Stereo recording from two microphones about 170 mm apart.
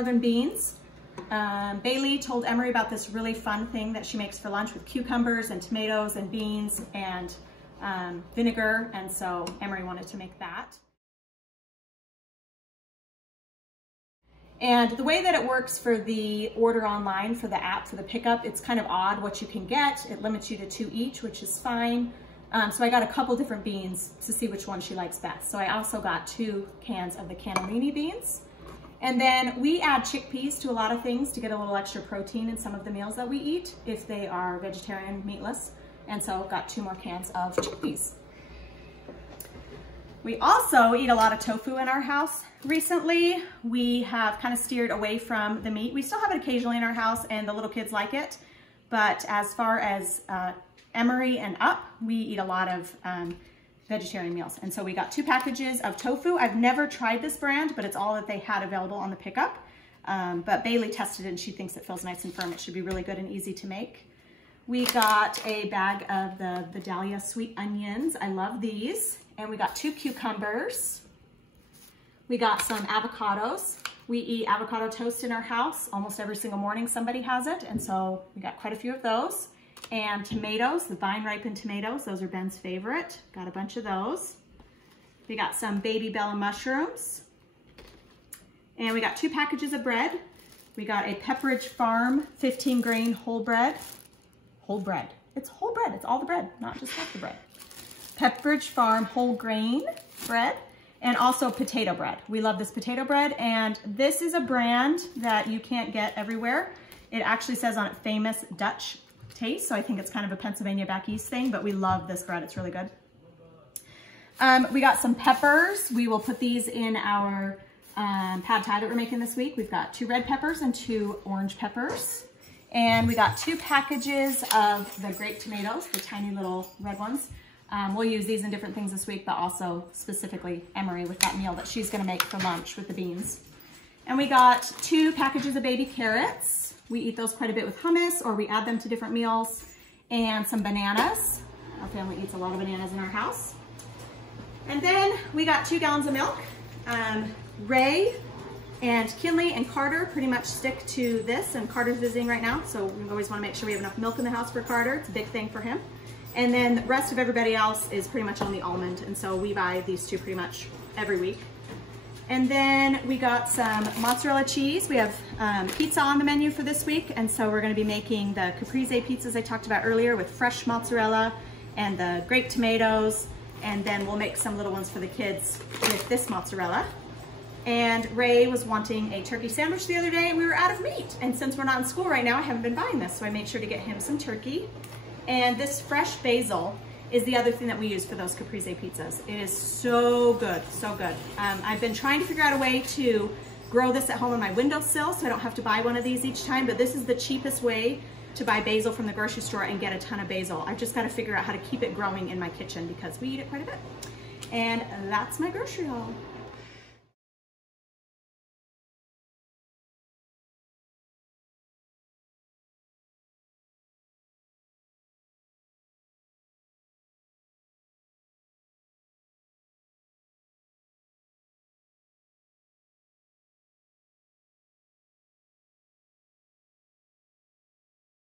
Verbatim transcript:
Northern beans. Um, Bailey told Emery about this really fun thing that she makes for lunch with cucumbers and tomatoes and beans and um, vinegar, and so Emery wanted to make that. And the way that it works for the order online for the app for the pickup, it's kind of odd what you can get. It limits you to two each, which is fine. Um, so I got a couple different beans to see which one she likes best. So I also got two cans of the cannellini beans. And then we add chickpeas to a lot of things to get a little extra protein in some of the meals that we eat if they are vegetarian, meatless. And so got two more cans of chickpeas. We also eat a lot of tofu in our house recently. We have kind of steered away from the meat. We still have it occasionally in our house and the little kids like it. But as far as uh, Emery and up, we eat a lot of um, vegetarian meals. And so we got two packages of tofu. I've never tried this brand, but it's all that they had available on the pickup. Um, but Bailey tested it and she thinks it feels nice and firm. It should be really good and easy to make. We got a bag of the Vidalia sweet onions. I love these. And we got two cucumbers. We got some avocados. We eat avocado toast in our house. Almost every single morning somebody has it. And so we got quite a few of those. And tomatoes, the vine ripened tomatoes. Those are Ben's favorite. Got a bunch of those. We got some baby bella mushrooms. And we got two packages of bread. We got a Pepperidge Farm fifteen grain whole bread. Whole bread. It's whole bread. It's all the bread, not just half the bread. Pepperidge Farm whole grain bread, and also potato bread. We love this potato bread, and this is a brand that you can't get everywhere. It actually says on it famous Dutch taste, so I think it's kind of a Pennsylvania back east thing, but we love this bread. It's really good. Um, we got some peppers. We will put these in our um, pad thai that we're making this week. We've got two red peppers and two orange peppers. And we got two packages of the grape tomatoes, the tiny little red ones. Um, we'll use these in different things this week, but also specifically Emery with that meal that she's gonna make for lunch with the beans. And we got two packages of baby carrots. We eat those quite a bit with hummus, or we add them to different meals. And some bananas. Our family eats a lot of bananas in our house. And then we got two gallons of milk. Um, Ray and Kinley and Carter pretty much stick to this, and Carter's visiting right now, so we always wanna make sure we have enough milk in the house for Carter. It's a big thing for him. And then the rest of everybody else is pretty much on the almond, and so we buy these two pretty much every week. And then we got some mozzarella cheese. We have um, pizza on the menu for this week, and so we're gonna be making the caprese pizzas I talked about earlier with fresh mozzarella and the grape tomatoes, and then we'll make some little ones for the kids with this mozzarella. And Ray was wanting a turkey sandwich the other day, and we were out of meat. And since we're not in school right now, I haven't been buying this, so I made sure to get him some turkey. And this fresh basil is the other thing that we use for those caprese pizzas. It is so good, so good. Um, I've been trying to figure out a way to grow this at home on my windowsill so I don't have to buy one of these each time, but this is the cheapest way to buy basil from the grocery store and get a ton of basil. I've just got to figure out how to keep it growing in my kitchen because we eat it quite a bit. And that's my grocery haul.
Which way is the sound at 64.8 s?
15° left (ahead or behind).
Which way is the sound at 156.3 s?
Centre (ahead or behind).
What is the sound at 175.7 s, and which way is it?
A woman's voice, centre (ahead or behind).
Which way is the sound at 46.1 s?
Centre (ahead or behind).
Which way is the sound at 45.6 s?
5° left (ahead or behind).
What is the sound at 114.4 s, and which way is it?
Speech, 5° left (ahead or behind).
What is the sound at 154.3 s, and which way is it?
A woman's voice, centre (ahead or behind).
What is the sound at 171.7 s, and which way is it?
A woman's voice, centre (ahead or behind).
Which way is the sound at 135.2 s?
15° left (ahead or behind).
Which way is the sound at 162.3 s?
5° right (ahead or behind).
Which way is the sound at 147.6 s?
Centre (ahead or behind).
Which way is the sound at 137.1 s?
15° left (ahead or behind).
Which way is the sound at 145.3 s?
Centre (ahead or behind).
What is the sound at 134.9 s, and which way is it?
Speech, centre (ahead or behind).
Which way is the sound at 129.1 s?
5° left (ahead or behind).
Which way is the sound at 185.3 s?
Centre (ahead or behind).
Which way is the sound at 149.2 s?
Centre (ahead or behind).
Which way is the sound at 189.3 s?
5° left (ahead or behind).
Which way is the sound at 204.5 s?
5° left (ahead or behind).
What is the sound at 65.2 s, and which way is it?
A woman's voice, 5° left (ahead or behind).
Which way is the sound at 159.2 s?
Centre (ahead or behind).